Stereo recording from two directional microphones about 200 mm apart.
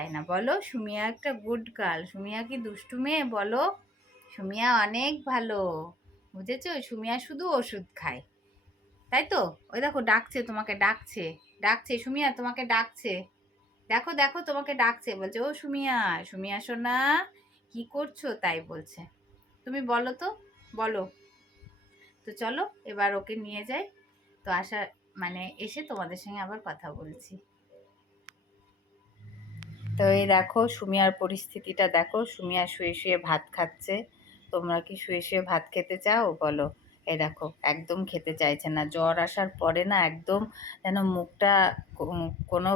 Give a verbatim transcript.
না বলো? সুমিয়া একটা গুড গার্ল। সুমিয়া কি দুষ্টু মেয়ে বলো? সুমিয়া অনেক ভালো, বুঝেছো? সুমিয়া শুধু ওষুধ খায়, তাই তো? ওই দেখো ডাকছে, তোমাকে ডাকছে, ডাকছে সুমিয়া, তোমাকে ডাকছে। দেখো দেখো তোমাকে ডাকছে, বলছে ও সুমিয়া, সুমিয়া সোনা কি করছো তাই বলছে। তুমি বলো তো, বলো তো। চলো এবার ওকে নিয়ে যাই, তো আসা মানে এসে তোমাদের সঙ্গে আবার কথা বলছি। তো এই দেখো সুমিয়ার পরিস্থিতিটা দেখো, সুমিয়া শুয়ে শুয়ে ভাত খাচ্ছে। তোমরা কি শুয়ে শুয়ে ভাত খেতে চাও বলো? এই দেখো একদম খেতে চাইছে না। জ্বর আসার পরে না একদম যেন মুখটা কোনো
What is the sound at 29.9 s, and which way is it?
Speech, 20° left (ahead or behind).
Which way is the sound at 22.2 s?
5° right (ahead or behind).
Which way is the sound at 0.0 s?
5° right (ahead or behind).